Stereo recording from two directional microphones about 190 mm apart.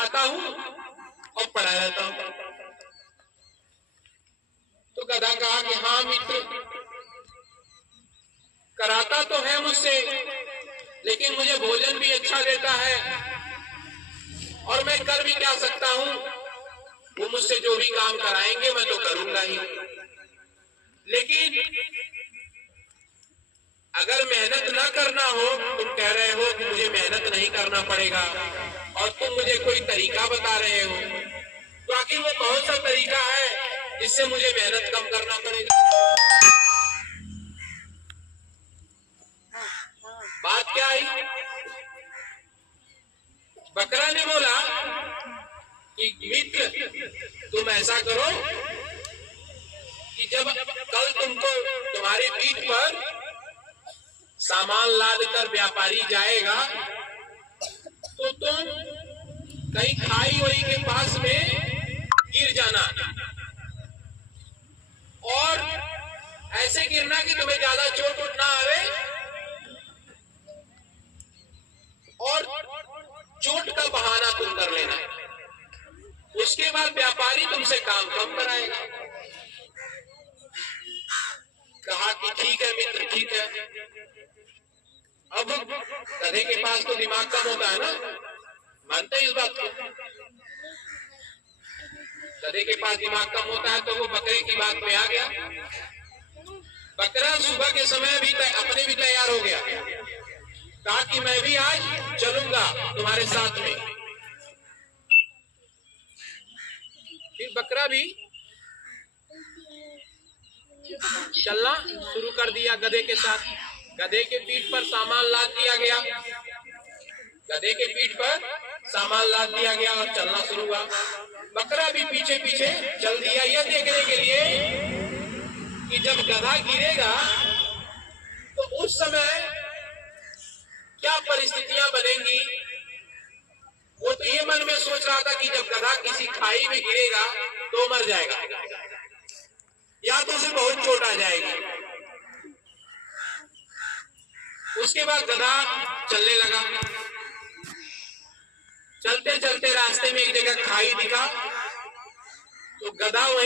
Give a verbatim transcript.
आता हूं और पढ़ा रहता हूं। तो गधा कहा कि हाँ मित्र, कराता तो है मुझसे, लेकिन मुझे भोजन भी अच्छा देता है और मैं कर भी क्या सकता हूं, वो मुझसे जो भी काम कराएंगे मैं तो करूंगा ही। लेकिन अगर मेहनत ना करना हो, तुम कह रहे हो कि मुझे मेहनत नहीं करना पड़ेगा और तुम मुझे कोई तरीका बता रहे हो, तो आखिर वो कौन सा तरीका है जिससे मुझे मेहनत कम करना पड़ेगा? बात क्या आई? बकरा ने बोला कि मित्र तुम ऐसा करो कि जब कल तुमको तुम्हारी पीठ पर सामान लाद कर व्यापारी जाएगा तो तुम कहीं खाई वही के पास में गिर जाना, और ऐसे गिरना कि तुम्हें ज्यादा चोट वोट ना आवे, और चोट का बहाना तुम कर लेना। उसके बाद व्यापारी तुमसे काम कम कराएगा। कहा कि ठीक है मित्र, ठीक है। अब गधे के पास तो दिमाग कम होता है ना, मानते हैं इस बात को? गधे के पास दिमाग कम होता है, तो वो बकरे की बात में आ गया। बकरा सुबह के समय भी अपने भी तैयार हो गया, कहा कि मैं भी आज चलूंगा तुम्हारे साथ में। फिर बकरा भी चलना शुरू कर दिया गधे के साथ। गधे के पीठ पर सामान लाद दिया गया, गधे के पीठ पर सामान लाद दिया गया और चलना शुरू हुआ। बकरा भी पीछे पीछे चल दिया, यह देखने के लिए कि जब गधा गिरेगा तो उस समय क्या परिस्थितियां बनेंगी। वो तो ये मन में सोच रहा था कि जब गधा किसी खाई में गिरेगा तो मर जाएगा या तो उसे बहुत चोट आ जाएगी। उसके बाद गधा चलने लगा। चलते चलते रास्ते में एक जगह खाई दिखा तो गधा वहीं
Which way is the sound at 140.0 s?
15° right (ahead or behind).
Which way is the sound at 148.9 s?
10° right (ahead or behind).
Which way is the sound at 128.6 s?
15° right (ahead or behind).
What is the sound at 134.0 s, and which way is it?
A man's voice, 10° right (ahead or behind).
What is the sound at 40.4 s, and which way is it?
Music, 10° right (ahead or behind).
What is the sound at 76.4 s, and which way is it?
A man's voice, 10° right (ahead or behind).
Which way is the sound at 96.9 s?
10° right (ahead or behind).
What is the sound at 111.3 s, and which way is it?
A man's voice, 10° right (ahead or behind).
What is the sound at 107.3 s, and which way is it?
A man's voice, 10° right (ahead or behind).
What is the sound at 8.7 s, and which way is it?
A man's voice, 10° right (ahead or behind).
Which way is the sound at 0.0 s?
10° right (ahead or behind).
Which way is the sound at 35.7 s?
50° left (ahead or behind).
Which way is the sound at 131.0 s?
10° right (ahead or behind).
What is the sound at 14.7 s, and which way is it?
A man's voice, 10° right (ahead or behind).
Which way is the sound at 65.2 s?
10° right (ahead or behind).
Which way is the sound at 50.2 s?
10° right (ahead or behind).